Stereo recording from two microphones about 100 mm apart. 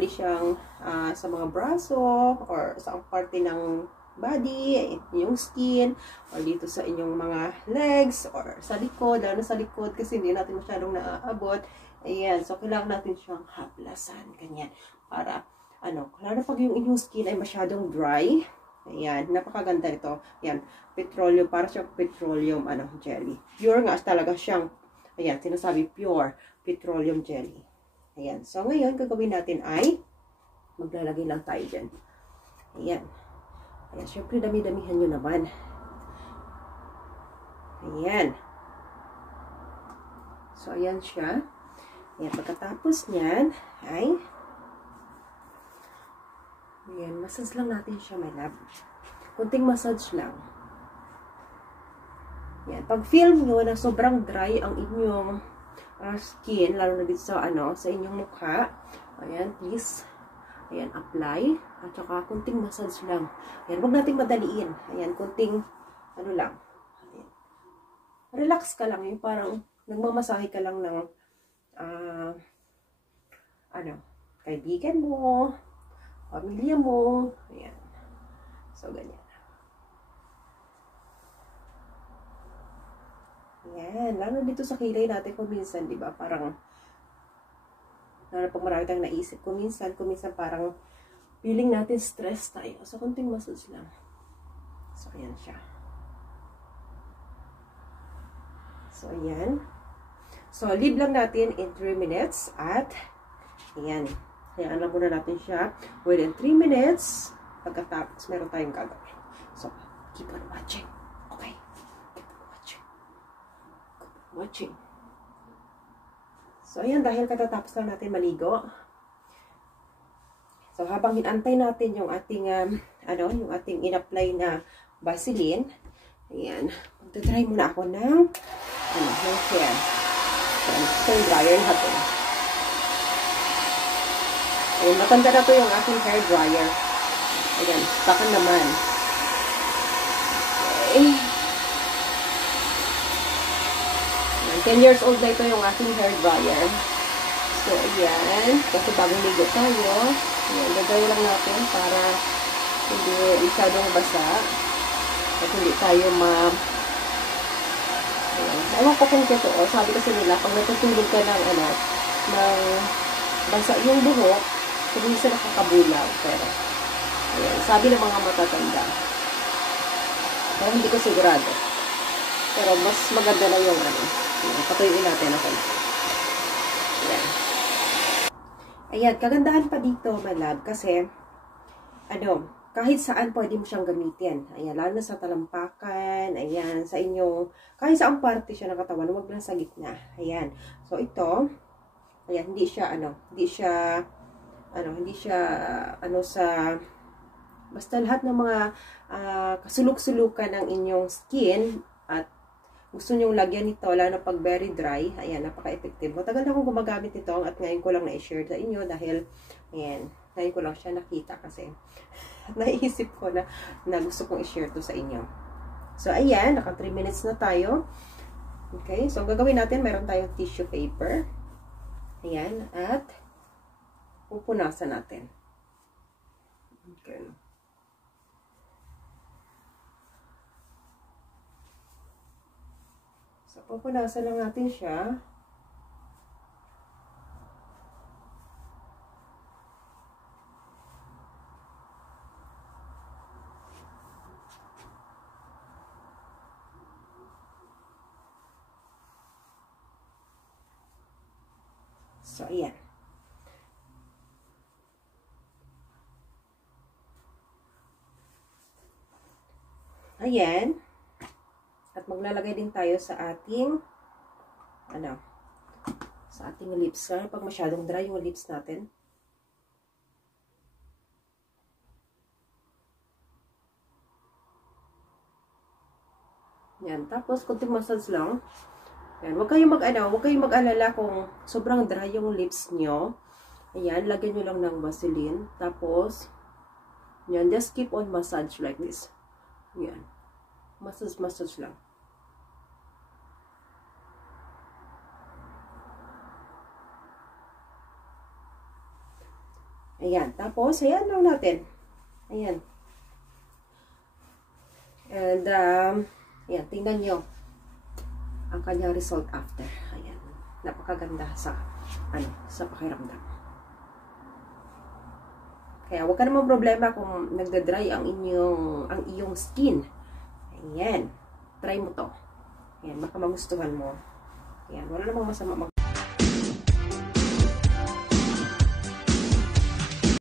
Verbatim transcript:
siyang uh, sa mga braso or sa parte ng body, yung skin, or dito sa inyong mga legs, or sa likod, lalo sa likod kasi hindi natin masyadong naaabot. Ayan, so kailangan natin siyang haplasan, ganyan, para, ano, lalo pag yung inyong skin ay masyadong dry. Ayan, napakaganda ito. Ayan, petroleum, para siyang petroleum, ano, jelly. Pure nga talaga siyang, ayan, sinasabi pure petroleum jelly. Ayan, so ngayon, gagawin natin ay, maglalagay lang tayo dyan. Ayan. Ayan, syempre dami-damihan nyo naman. Ayan. So, ayan siya. Ayan, pagkatapos nyan, ay, ayan, massage lang natin siya, my love. Kunting massage lang. Ayan, pag feel nyo na sobrang dry ang inyong uh, skin, lalo na dito sa, ano, sa inyong mukha, ayan, please, ayan, apply. At saka, kunting massage lang. Ayan, huwag nating madaliin. Ayan, kunting, ano lang. Ayan. Relax ka lang. Yung parang, nagmamasahe ka lang ng, uh, ano, kaibigan mo, pamilya mo. Ayan. So, ganyan. Ayan. Lalo dito sa kilay natin kung minsan, di ba? Parang, lalo pag marami tayong naisip. Kung minsan, kung minsan parang, feeling natin stress tayo. So, kunting massage lang. So, ayan siya. So, ayan. So, leave lang natin in three minutes. At, ayan. Hayaan lang muna natin siya. Within three minutes, pagkatapos, meron tayong gagawin. So, keep on watching. Okay? Keep on watching. Keep on watching. So, ayan. Dahil katatapos lang natin maligo, so, habang hinantay natin yung ating, um, ano, yung ating in-apply na Vaseline, ayan, magdadry muna ako ng, ano, ng hair. So, ito yung dryer natin. Ayan, matanda na to yung ating hair dryer. Ayan, takan naman. Okay. Ayan, ten years old na ito yung ating hair dryer. So, ayan, kasi bagong ligo tayo. Ayan, gagawin lang natin para hindi masyadong basa at hindi tayo ma... Ayan. Ewan ko kung totoo. Sabi kasi nila, pag natutulog ka ng, ano, ng basa yung buhok, kung minsan nakakabulag. Pero, ayan, sabi ng mga matatanda. Pero hindi ko sigurado. Pero mas maganda na yung, ano, ayan, patuyuin natin ako. Ayan. Ayan, kagandahan pa dito, my love, kasi ano, kahit saan pwede mo siyang gamitin. Ayan, lalo na sa talampakan, ayan, sa inyong, kahit saan parte siya ng katawan, huwag lang sa gitna. Ayan. So, ito, ayan, hindi siya, ano, hindi siya, ano, hindi siya, ano, sa, basta lahat ng mga uh, kasuluk-sulukan ng inyong skin, at gusto nyong lagyan nito, lalo na pag very dry, ayan, napaka-effective. Matagal na akong gumagamit ito, at ngayon ko lang na-share sa inyo, dahil, ayan, ngayon ko lang siya nakita kasi, naiisip ko na, na gusto kong i-share to sa inyo. So, ayan, naka three minutes na tayo. Okay, so, ang gagawin natin, meron tayong tissue paper. Ayan, at pupunasan natin. Okay. So, pupunasan lang natin siya. So, ayan. Ayan. At maglalagay din tayo sa ating, ano, sa ating lips. Kaya pag masyadong dry yung lips natin. Yan. Tapos, kunting massage lang. Ayan, huwag kayong mag-ano, huwag kayong mag-alala kung sobrang dry yung lips nyo. Ayan, lagyan nyo lang ng Vaseline. Tapos, yan, just keep on massage like this. Ayan. Massage, massage lang. Ayan, tapos, ayan lang natin. Ayan. And, um, ayan, tingnan nyo ang kanyang result after. Ayan. Napakaganda sa, ano, sa pakiramdam. Kaya, huwag ka namang problema kung nagda-dry ang inyong, ang iyong skin. Ayan. Try mo to. Ayan. Baka magustuhan mo. Ayan. Wala namang masama mag-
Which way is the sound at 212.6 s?
30° left (ahead or behind).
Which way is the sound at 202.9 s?
30° left (ahead or behind).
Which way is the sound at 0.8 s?
35° left (ahead or behind).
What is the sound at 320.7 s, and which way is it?
Speech, 35° left (ahead or behind).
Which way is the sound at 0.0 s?
35° left (ahead or behind).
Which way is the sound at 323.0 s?
25° left (ahead or behind).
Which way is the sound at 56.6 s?
40° left (ahead or behind).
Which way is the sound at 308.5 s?
35° left (ahead or behind).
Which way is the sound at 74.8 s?
20° left (ahead or behind).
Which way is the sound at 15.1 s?
35° left (ahead or behind).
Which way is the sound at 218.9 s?
35° left (ahead or behind).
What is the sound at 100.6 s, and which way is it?
Speech, 30° left (ahead or behind).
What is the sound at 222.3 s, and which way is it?
A woman's voice, 30° left (ahead or behind).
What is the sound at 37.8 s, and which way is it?
Speech, 35° left (ahead or behind).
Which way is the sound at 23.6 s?
35° left (ahead or behind).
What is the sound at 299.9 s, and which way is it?
A woman's voice, 35° left (ahead or behind).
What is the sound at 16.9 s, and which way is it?
Speech, 35° left (ahead or behind).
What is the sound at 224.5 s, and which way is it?
A woman's voice, 35° left (ahead or behind).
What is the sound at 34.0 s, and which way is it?
Speech, 30° left (ahead or behind).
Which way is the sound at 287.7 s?
35° left (ahead or behind).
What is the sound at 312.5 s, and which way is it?
Speech, 40° left (ahead or behind).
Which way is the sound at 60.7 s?
30° left (ahead or behind).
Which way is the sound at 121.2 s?
25° left (ahead or behind).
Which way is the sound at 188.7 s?
30° left (ahead or behind).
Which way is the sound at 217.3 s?
40° left (ahead or behind).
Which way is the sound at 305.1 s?
35° left (ahead or behind).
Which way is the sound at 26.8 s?
35° left (ahead or behind).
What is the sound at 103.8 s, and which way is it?
A woman's voice, 35° left (ahead or behind).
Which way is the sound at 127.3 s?
35° left (ahead or behind).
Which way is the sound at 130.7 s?
40° left (ahead or behind).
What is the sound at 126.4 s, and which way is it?
Speech, centre (ahead or behind).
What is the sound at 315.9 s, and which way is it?
Speech, 35° left (ahead or behind).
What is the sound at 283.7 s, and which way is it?
A woman's voice, 35° left (ahead or behind).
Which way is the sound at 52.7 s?
30° left (ahead or behind).